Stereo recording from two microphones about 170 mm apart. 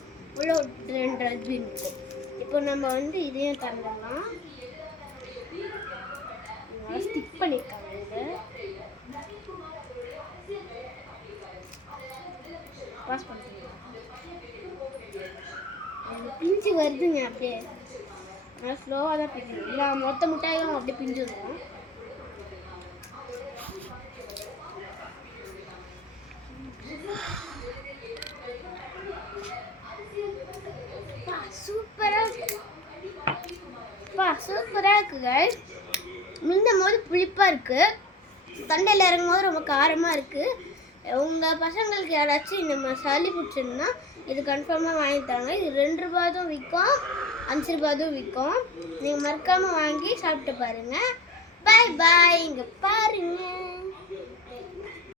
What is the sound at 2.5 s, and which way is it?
A woman's voice, 20° left (ahead or behind).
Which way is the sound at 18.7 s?
15° left (ahead or behind).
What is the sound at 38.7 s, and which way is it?
A child's voice, 15° left (ahead or behind).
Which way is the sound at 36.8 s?
15° left (ahead or behind).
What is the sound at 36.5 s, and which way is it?
Speech, 20° left (ahead or behind).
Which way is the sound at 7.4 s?
15° left (ahead or behind).